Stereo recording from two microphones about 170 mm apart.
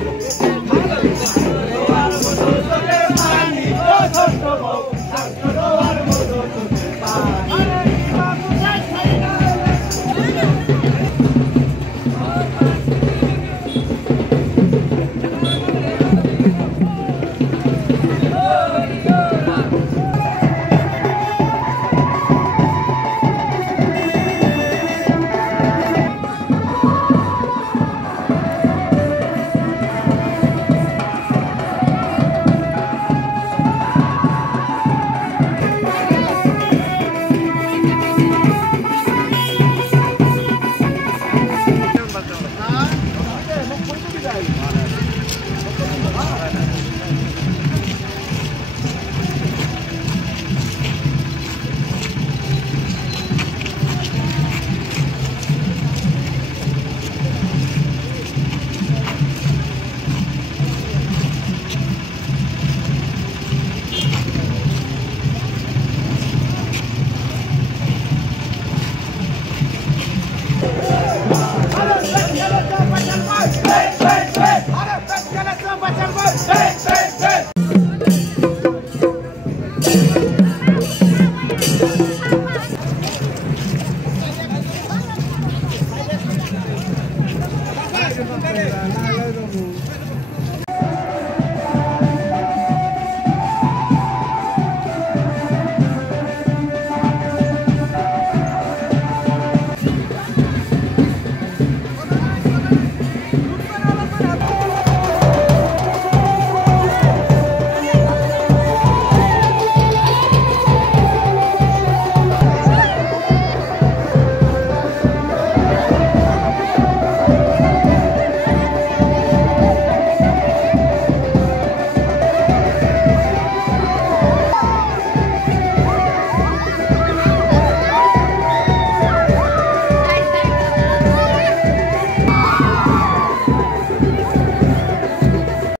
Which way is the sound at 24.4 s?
25° left (ahead or behind).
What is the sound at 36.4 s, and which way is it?
Music, 50° left (ahead or behind).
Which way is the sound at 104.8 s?
30° right (ahead or behind).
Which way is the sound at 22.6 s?
10° left (ahead or behind).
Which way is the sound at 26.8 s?
25° left (ahead or behind).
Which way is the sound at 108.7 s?
35° right (ahead or behind).